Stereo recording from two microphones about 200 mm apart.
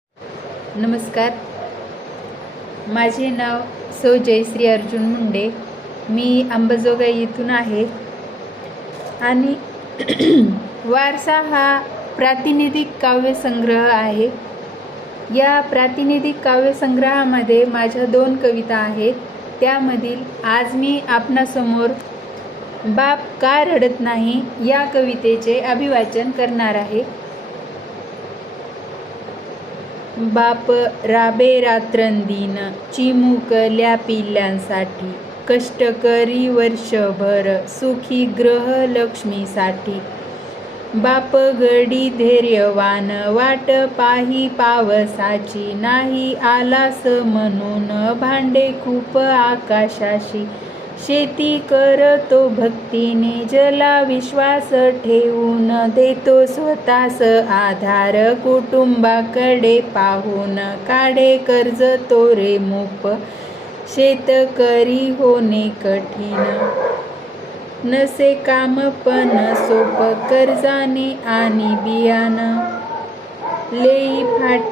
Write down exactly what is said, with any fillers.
नमस्कार, माझे नाव सौ जयश्री अर्जुन मुंडे. मी अंबाजोगाई येथून आहे आणि वारसा हा प्रातिनिधिक काव्यसंग्रह आहे. या प्रातिनिधिक काव्यसंग्रहामध्ये माझ्या दोन कविता आहेत. त्यामधील आज मी आपणासमोर बाप का रडत नाही या कवितेचे अभिवाचन करणार आहे. बाप राबे रात्रंदिन चिमुकल्या पिल्यांसाठी, कष्ट करी वर्षभर सुखी गृहलक्ष्मीसाठी. बाप गडी धैर्यवान वाट पाही पावसाची, नाही आलास म्हणून भांडे खूप आकाशाशी. शेती करतो भक्तीने जला विश्वास ठेवून, देतो स्वतःस आधार कुटुंबाकडे पाहून. काढे कर्ज तोरे मूप शेतकरी होणे कठीण, नसे काम पण सोप कर्जाने आणि बियाणं. लेई फाट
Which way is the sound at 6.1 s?
5° left (ahead or behind).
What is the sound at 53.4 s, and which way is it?
Music, 5° right (ahead or behind).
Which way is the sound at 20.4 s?
5° left (ahead or behind).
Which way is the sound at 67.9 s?
5° right (ahead or behind).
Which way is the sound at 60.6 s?
5° right (ahead or behind).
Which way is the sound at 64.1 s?
Centre (ahead or behind).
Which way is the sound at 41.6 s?
5° right (ahead or behind).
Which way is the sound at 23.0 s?
Centre (ahead or behind).